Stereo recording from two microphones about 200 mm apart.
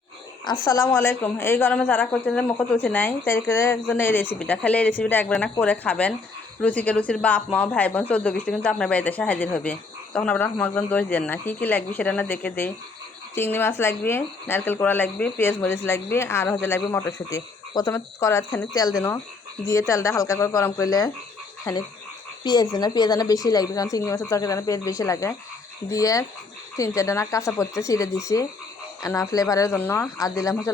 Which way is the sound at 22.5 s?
20° left (ahead or behind).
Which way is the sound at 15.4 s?
10° left (ahead or behind).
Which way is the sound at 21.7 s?
20° left (ahead or behind).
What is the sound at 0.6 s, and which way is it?
Speech, 15° left (ahead or behind).